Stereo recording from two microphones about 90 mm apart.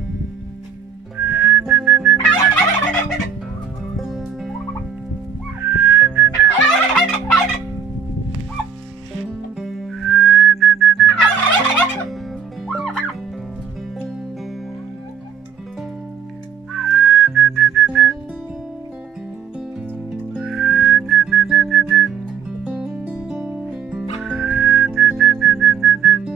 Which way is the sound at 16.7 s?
Centre (ahead or behind).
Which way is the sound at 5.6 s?
20° right (ahead or behind).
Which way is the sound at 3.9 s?
Centre (ahead or behind).